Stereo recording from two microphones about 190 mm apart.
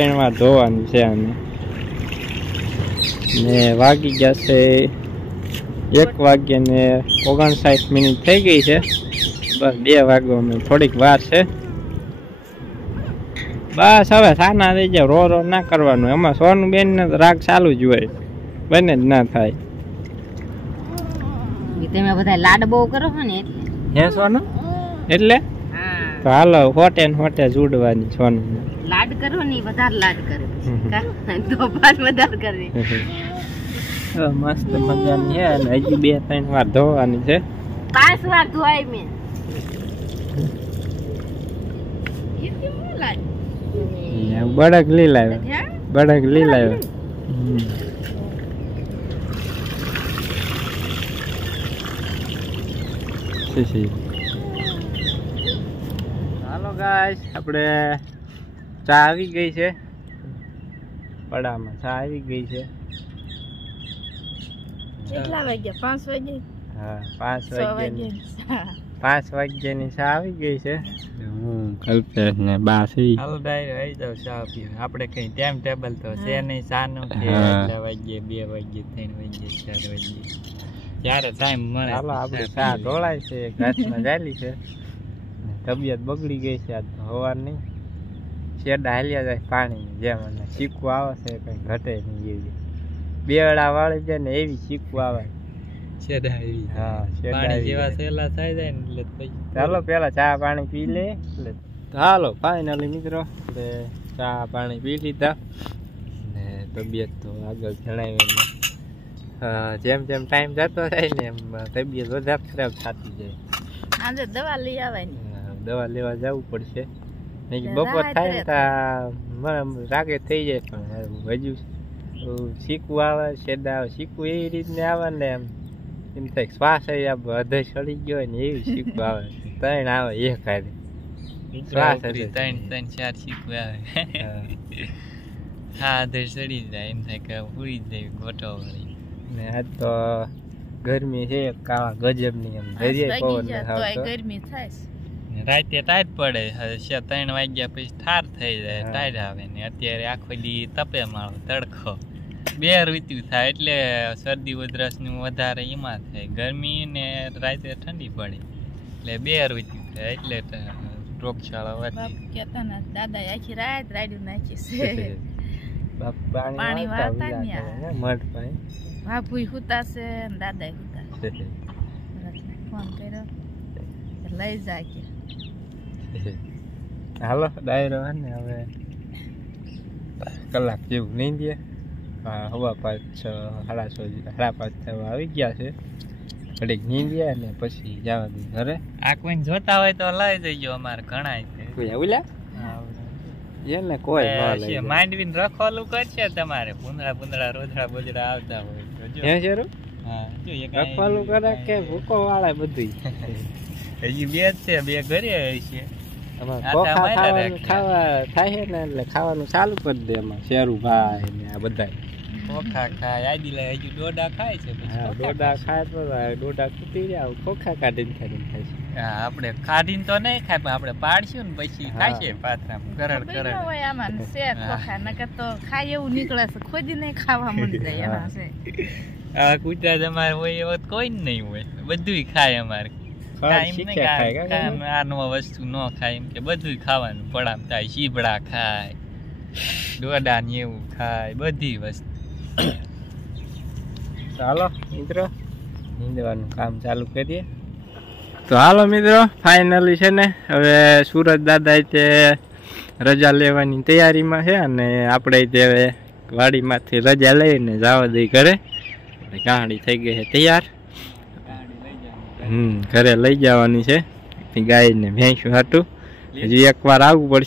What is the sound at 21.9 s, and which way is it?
Speech, 15° right (ahead or behind).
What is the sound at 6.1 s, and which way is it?
Speech, 15° left (ahead or behind).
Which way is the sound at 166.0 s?
15° left (ahead or behind).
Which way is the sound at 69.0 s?
Centre (ahead or behind).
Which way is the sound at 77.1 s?
25° right (ahead or behind).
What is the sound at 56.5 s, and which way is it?
Speech, 10° left (ahead or behind).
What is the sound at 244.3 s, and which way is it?
Speech, 25° left (ahead or behind).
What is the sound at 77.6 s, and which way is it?
Speech, 25° left (ahead or behind).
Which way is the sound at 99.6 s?
10° right (ahead or behind).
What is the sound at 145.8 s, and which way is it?
Speech, 20° right (ahead or behind).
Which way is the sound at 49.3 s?
15° right (ahead or behind).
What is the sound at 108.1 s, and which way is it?
Cutlery, 30° right (ahead or behind).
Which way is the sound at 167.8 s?
15° left (ahead or behind).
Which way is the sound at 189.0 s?
50° right (ahead or behind).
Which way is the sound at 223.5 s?
5° left (ahead or behind).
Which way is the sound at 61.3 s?
10° left (ahead or behind).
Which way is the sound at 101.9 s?
10° right (ahead or behind).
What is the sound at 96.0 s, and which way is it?
A man's voice, 55° left (ahead or behind).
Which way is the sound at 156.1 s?
Centre (ahead or behind).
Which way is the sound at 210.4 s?
30° right (ahead or behind).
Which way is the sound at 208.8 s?
15° right (ahead or behind).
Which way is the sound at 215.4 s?
45° left (ahead or behind).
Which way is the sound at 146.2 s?
5° right (ahead or behind).